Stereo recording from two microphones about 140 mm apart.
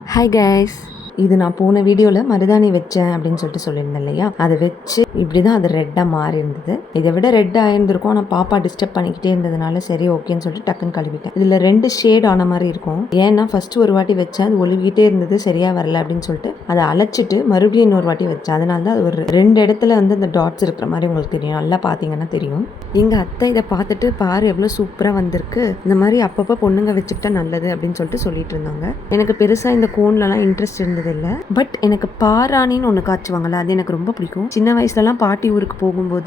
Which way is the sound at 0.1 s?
25° left (ahead or behind).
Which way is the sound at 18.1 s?
25° left (ahead or behind).